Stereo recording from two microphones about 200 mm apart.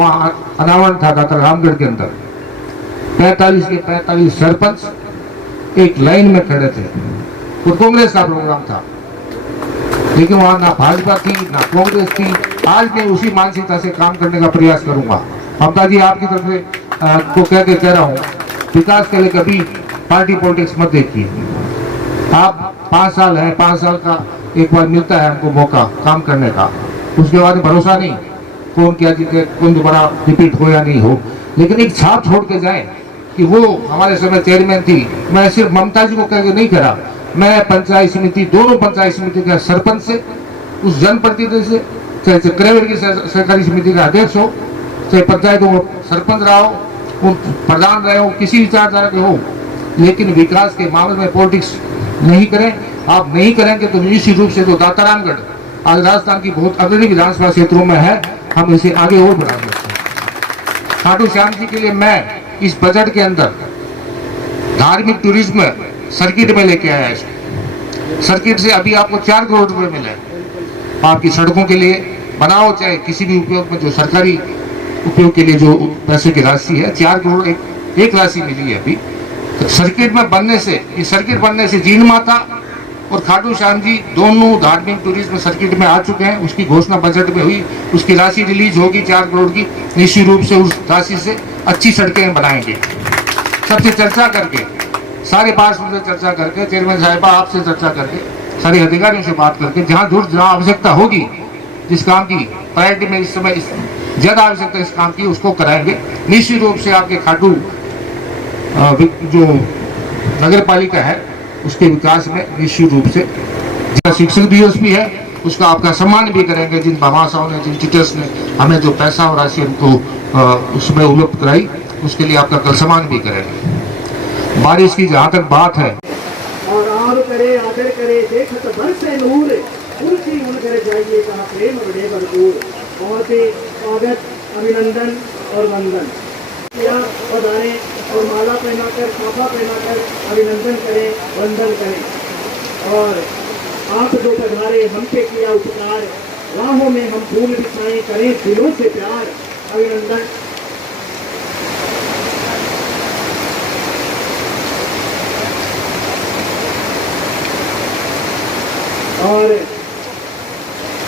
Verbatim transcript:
अनावरण था था रामगढ़ के अंदर पैंतालीस के पैंतालीस सरपंच एक लाइन में खड़े थे। तो कांग्रेस का प्रोग्राम था, लेकिन वहां ना भाजपा थी ना कांग्रेस थी। आज मैं उसी मानसिकता से काम करने का प्रयास करूंगा। ममता जी आपकी तरफ से आ, को कह के कह रहा हूँ, विकास के लिए कभी पार्टी पॉलिटिक्स मत देखिए। आप पाँच साल है, पाँच साल का एक बार मिलता है हमको मौका काम करने का, उसके बाद भरोसा नहीं कौन क्या जीते, कौन दोबारा रिपीट हो या नहीं हो, लेकिन एक छाप छोड़ के जाए कि वो हमारे समय चेयरमैन थी। मैं सिर्फ ममता जी को कह के नहीं करा, मैं पंचायत समिति, दोनों पंचायत समिति के सरपंच से, उस जनप्रतिनिधि से, चाहे चक्रवेर की सहकारी समिति का अध्यक्ष हो, चाहे पंचायत हो सरपंच रहा हो, वो प्रधान रहे हो, किसी विचारधारा के हो, लेकिन विकास के मामले में पॉलिटिक्स नहीं करें। आप नहीं करेंगे तो निश्चित रूप से तो दातारामगढ़ आज राजस्थान की बहुत अग्रणी विधानसभा क्षेत्रों में है, हम इसे आगे और बढ़ा सकते हैं। खाटू श्याम जी के लिए मैं इस बजट के अंदर धार्मिक टूरिज्म सर्किट में लेके आया है। सर्किट से अभी आपको चार करोड़ रुपए मिले आपकी सड़कों के लिए, बनाओ चाहे किसी भी उपयोग में, जो सरकारी उपयोग के लिए जो पैसे की राशि है, चार करोड़ एक, एक राशि मिली है अभी। तो सर्किट में बनने से, ये सर्किट बनने से जीण माता और खाटू श्याम जी दोनों धार्मिक टूरिज्म सर्किट में आ चुके हैं। उसकी घोषणा बजट में हुई, उसकी राशि रिलीज होगी चार करोड़ की। निश्चित रूप से उस राशि से अच्छी सड़कें बनाएंगे। सबसे चर्चा करके, सारे पार्षदों से चर्चा करके, चेयरमैन साहिबा आपसे चर्चा करके, सारे अधिकारियों से बात करके, जहाँ दूर जहाँ आवश्यकता होगी, जिस काम की प्रायोरिटी में इस समय ज्यादा आवश्यकता इस काम की, उसको कराएंगे। निश्चित रूप से आपके खाटू जो नगर पालिका है उसके विकास में निश्चित रूप से शिक्षक दिवस भी है, उसका आपका सम्मान भी करेंगे। जिन भामाशाहों ने, जिन टीचर्स ने हमें जो पैसा और राशि उनको उसमें उपलब्ध कराई, उसके लिए आपका कल सम्मान भी करेंगे। बारिश की जहाँ तक बात है, और आब करे आदर करे देखत बरसे नूर, उनकी उनकर जाइए कहा प्रेम बड़े भरपूर। बहुत ही स्वागत, अभिनंदन और वंदन। और दाने और माला पहनाकर, साफा पहनाकर अभिनंदन करें, वंदन करें। और आप जो पधारे हम पे किया उपकार, राहों में हम फूल बिछाएं, करें दिलों से प्यार, अभिनंदन। और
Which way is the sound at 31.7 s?
50° left (ahead or behind).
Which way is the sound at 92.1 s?
40° left (ahead or behind).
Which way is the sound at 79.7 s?
45° left (ahead or behind).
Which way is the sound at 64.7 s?
50° left (ahead or behind).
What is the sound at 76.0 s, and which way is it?
Speech, 45° left (ahead or behind).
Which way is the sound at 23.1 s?
45° left (ahead or behind).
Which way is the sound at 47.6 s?
50° left (ahead or behind).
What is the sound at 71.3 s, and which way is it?
Speech, 50° left (ahead or behind).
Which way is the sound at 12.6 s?
45° left (ahead or behind).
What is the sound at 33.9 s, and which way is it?
A man's voice, 45° left (ahead or behind).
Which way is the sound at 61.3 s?
50° left (ahead or behind).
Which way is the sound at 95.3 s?
40° left (ahead or behind).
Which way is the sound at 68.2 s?
50° left (ahead or behind).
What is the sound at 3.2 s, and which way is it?
Speech, 50° left (ahead or behind).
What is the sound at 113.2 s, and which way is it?
A man's voice, 45° left (ahead or behind).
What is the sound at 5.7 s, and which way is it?
Speech, 50° left (ahead or behind).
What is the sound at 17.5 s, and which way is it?
Speech, 45° left (ahead or behind).